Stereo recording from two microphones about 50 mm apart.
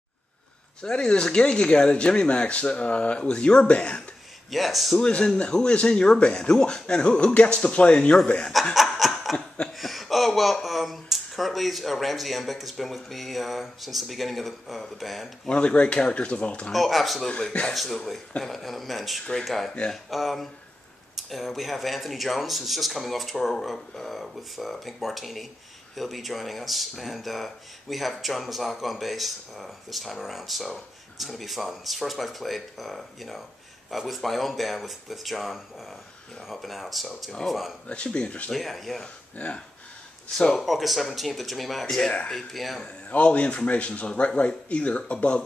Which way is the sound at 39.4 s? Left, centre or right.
Left.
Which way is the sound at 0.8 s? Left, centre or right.
Centre.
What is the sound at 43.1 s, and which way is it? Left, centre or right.
A man's voice, left.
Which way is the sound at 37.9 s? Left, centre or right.
Left.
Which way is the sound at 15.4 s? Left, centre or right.
Left.